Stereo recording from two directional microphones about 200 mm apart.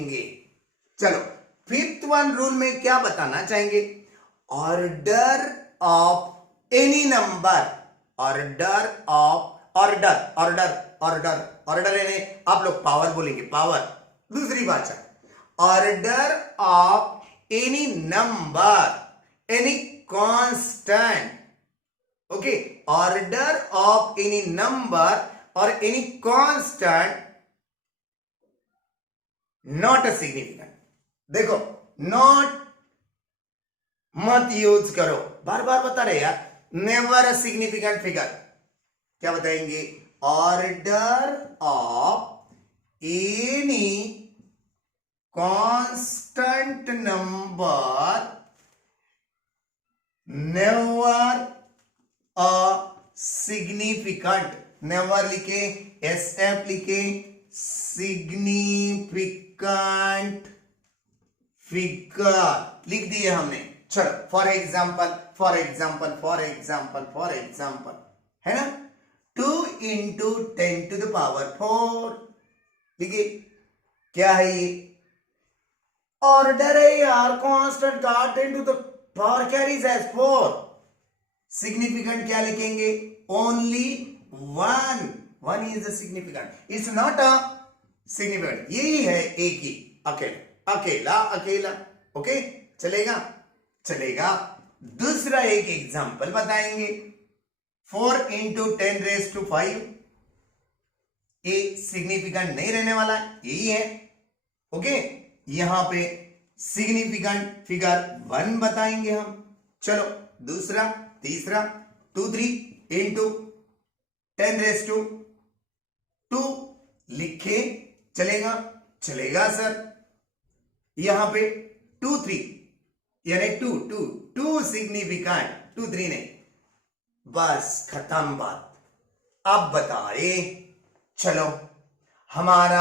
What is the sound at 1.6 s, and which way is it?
Speech, 20° right (ahead or behind).